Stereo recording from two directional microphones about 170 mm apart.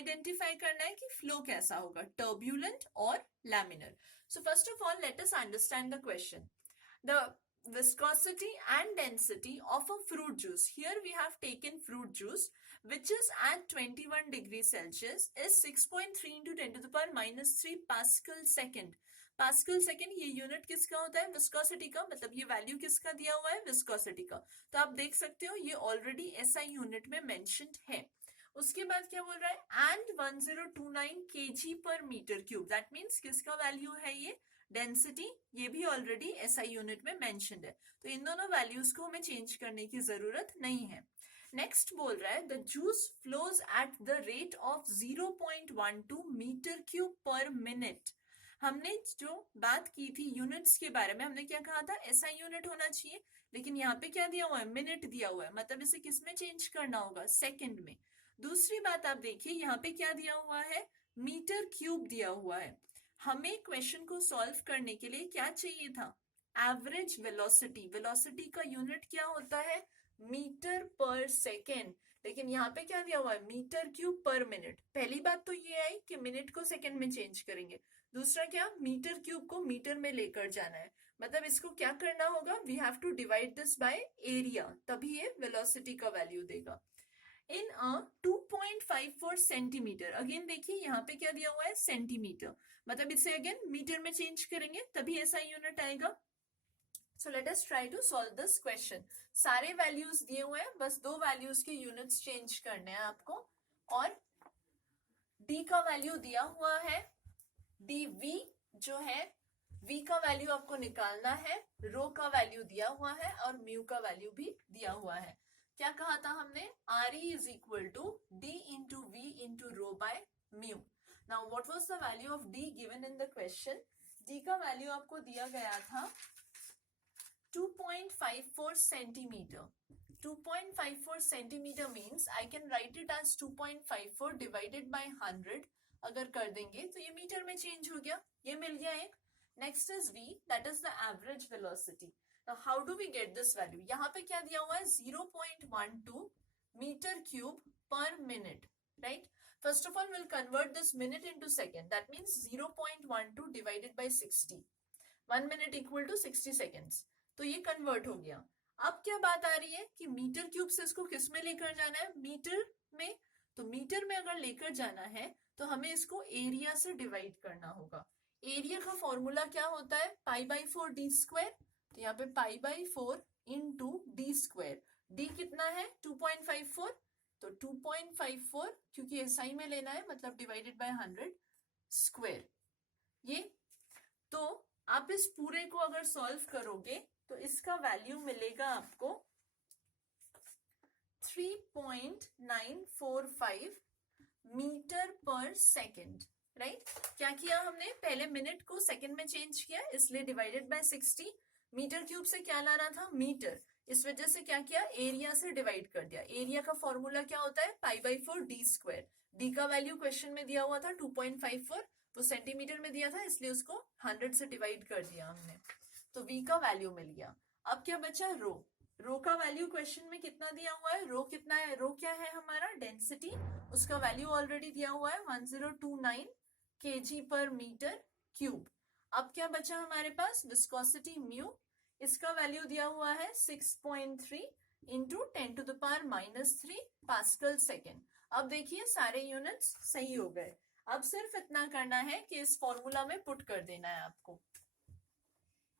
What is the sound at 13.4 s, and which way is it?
A woman's voice, 55° left (ahead or behind).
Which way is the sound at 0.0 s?
60° left (ahead or behind).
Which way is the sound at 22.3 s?
60° left (ahead or behind).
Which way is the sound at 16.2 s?
65° left (ahead or behind).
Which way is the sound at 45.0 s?
55° left (ahead or behind).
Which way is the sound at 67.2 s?
60° left (ahead or behind).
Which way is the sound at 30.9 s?
55° left (ahead or behind).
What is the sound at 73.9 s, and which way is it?
A woman's voice, 40° left (ahead or behind).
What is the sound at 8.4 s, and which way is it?
A woman's voice, 55° left (ahead or behind).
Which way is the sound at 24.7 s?
60° left (ahead or behind).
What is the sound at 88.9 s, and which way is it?
A woman's voice, 50° left (ahead or behind).